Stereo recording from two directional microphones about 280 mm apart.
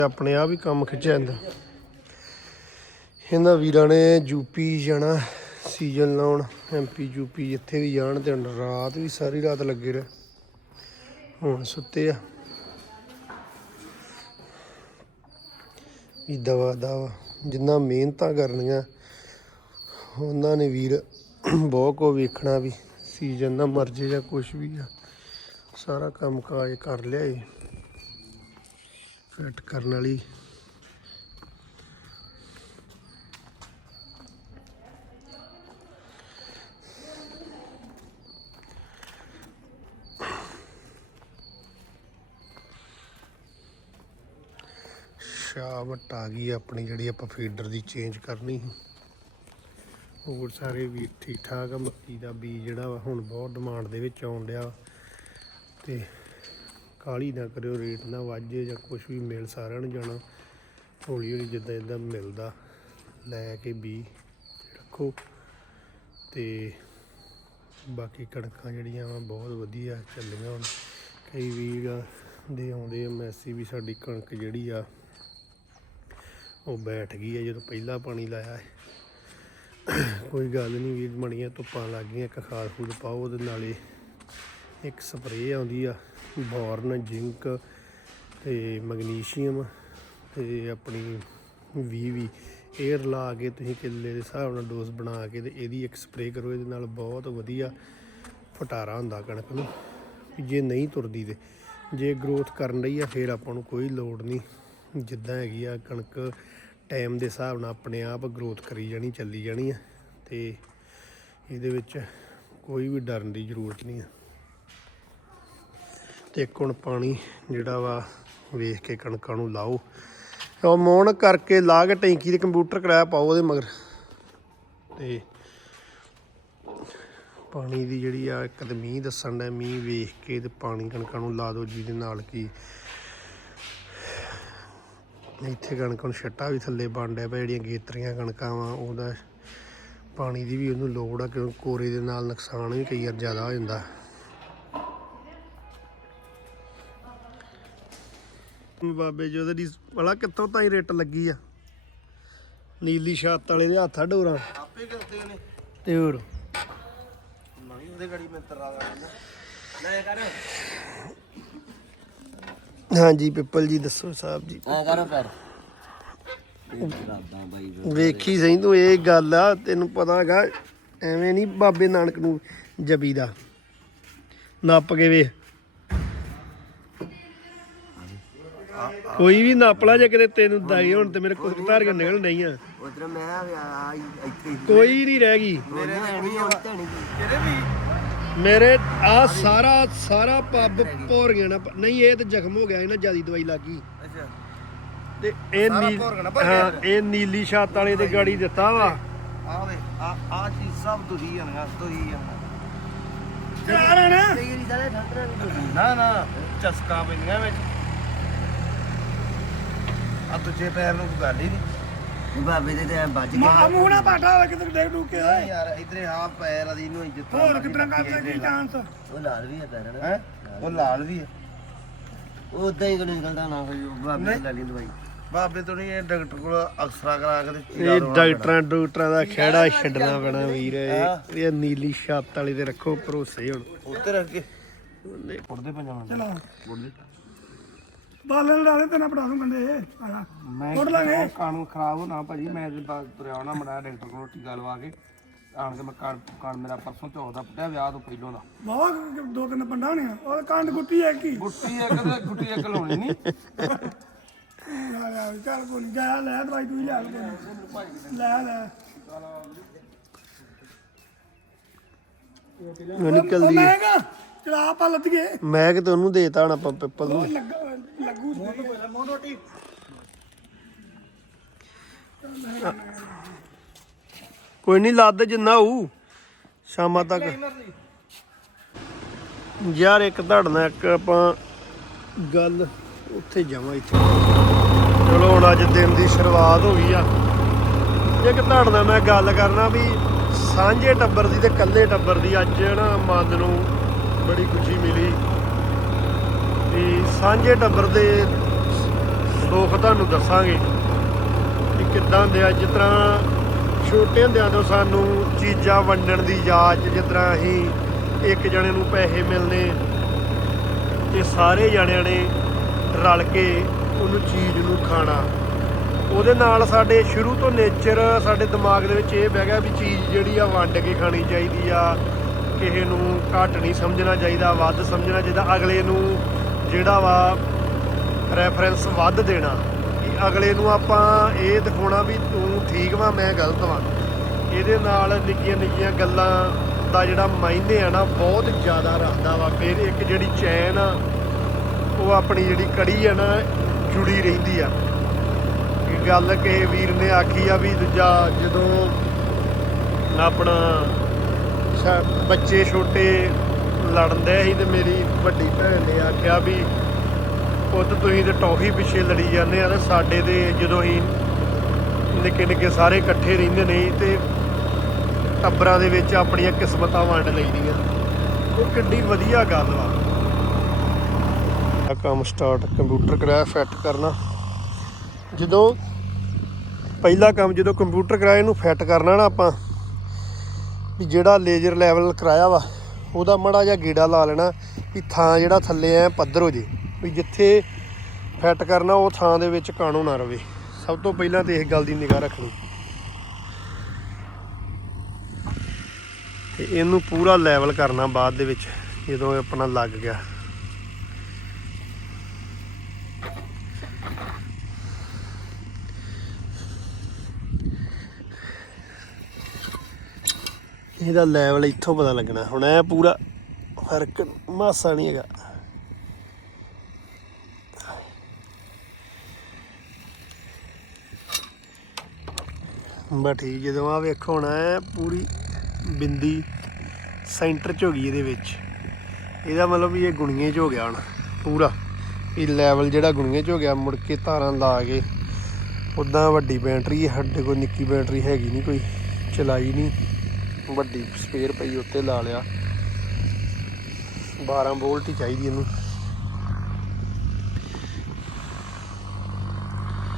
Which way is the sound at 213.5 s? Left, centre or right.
Right.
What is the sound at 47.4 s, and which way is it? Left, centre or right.
Speech, centre.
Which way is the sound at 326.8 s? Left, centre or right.
Centre.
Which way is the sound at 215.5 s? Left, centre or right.
Centre.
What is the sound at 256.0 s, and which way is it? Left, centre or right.
A man's voice, right.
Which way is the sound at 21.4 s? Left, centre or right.
Centre.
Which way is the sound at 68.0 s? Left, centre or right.
Centre.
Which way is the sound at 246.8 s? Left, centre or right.
Centre.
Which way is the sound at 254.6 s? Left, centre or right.
Centre.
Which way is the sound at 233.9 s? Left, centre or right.
Left.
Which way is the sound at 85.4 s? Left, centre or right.
Centre.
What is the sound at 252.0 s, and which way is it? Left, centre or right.
Speech, centre.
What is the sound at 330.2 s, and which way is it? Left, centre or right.
Speech, centre.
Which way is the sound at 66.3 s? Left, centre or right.
Centre.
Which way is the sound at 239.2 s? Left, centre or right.
Left.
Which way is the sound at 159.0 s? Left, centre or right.
Centre.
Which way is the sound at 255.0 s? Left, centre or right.
Right.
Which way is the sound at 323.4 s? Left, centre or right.
Centre.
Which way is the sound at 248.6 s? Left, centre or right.
Right.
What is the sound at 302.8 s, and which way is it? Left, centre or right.
Speech, centre.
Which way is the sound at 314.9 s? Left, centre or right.
Centre.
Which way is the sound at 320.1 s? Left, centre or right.
Centre.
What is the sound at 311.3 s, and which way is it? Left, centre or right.
Speech, centre.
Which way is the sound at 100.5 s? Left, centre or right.
Centre.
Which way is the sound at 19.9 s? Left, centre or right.
Centre.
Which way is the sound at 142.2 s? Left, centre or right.
Centre.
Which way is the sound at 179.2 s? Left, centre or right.
Left.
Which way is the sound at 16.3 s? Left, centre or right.
Centre.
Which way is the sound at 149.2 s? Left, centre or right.
Centre.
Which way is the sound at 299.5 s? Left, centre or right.
Centre.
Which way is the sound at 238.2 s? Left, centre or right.
Left.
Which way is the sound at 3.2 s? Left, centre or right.
Centre.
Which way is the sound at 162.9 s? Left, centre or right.
Centre.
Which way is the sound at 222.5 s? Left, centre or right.
Left.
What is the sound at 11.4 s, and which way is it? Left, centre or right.
Mantra, centre.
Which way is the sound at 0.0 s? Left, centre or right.
Centre.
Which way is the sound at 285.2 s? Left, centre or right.
Centre.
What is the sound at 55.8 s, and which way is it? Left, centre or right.
Speech, centre.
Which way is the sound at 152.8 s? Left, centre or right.
Centre.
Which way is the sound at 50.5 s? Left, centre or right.
Centre.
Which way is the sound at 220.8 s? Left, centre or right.
Left.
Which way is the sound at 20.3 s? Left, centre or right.
Centre.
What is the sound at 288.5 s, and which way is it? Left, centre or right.
Speech, centre.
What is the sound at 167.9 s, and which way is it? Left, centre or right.
Speech, centre.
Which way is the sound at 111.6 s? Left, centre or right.
Centre.